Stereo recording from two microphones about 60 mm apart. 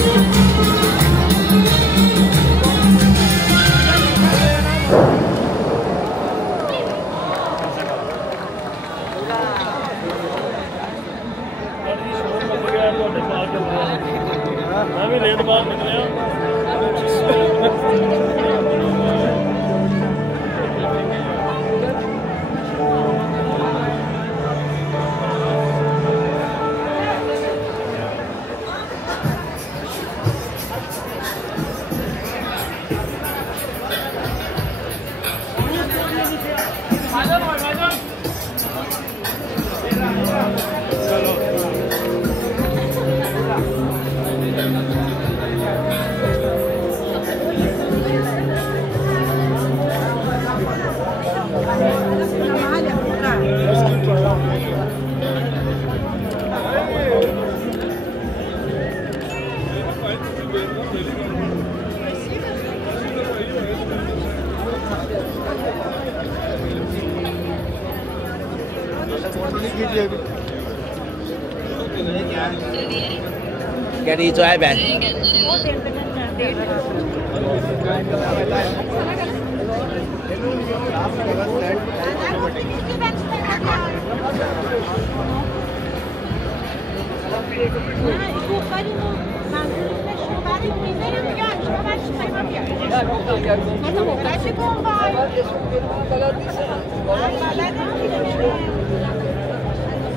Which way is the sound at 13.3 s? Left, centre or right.
Right.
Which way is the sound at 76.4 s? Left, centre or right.
Left.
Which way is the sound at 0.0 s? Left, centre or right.
Right.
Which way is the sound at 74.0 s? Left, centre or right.
Right.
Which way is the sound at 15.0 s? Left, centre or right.
Right.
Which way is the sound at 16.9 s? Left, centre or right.
Right.